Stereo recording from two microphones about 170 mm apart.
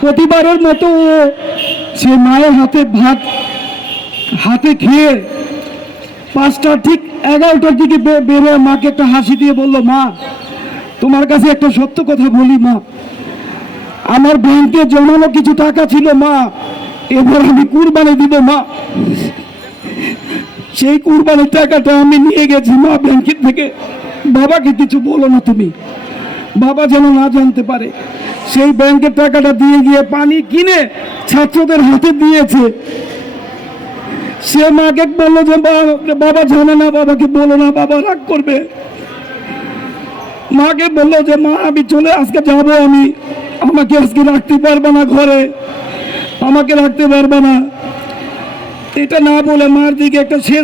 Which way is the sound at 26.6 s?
25° left (ahead or behind).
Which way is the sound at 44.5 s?
20° left (ahead or behind).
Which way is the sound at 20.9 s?
20° left (ahead or behind).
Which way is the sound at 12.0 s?
20° left (ahead or behind).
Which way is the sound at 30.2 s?
25° left (ahead or behind).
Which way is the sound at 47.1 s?
10° left (ahead or behind).